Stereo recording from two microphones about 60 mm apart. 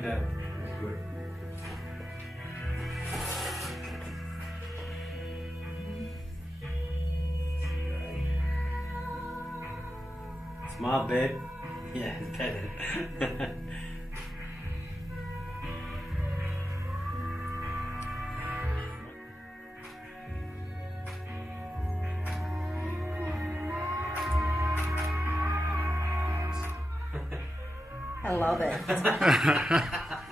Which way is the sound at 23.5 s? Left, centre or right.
Right.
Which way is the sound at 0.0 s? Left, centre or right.
Centre.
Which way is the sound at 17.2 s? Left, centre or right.
Centre.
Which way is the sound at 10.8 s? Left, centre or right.
Centre.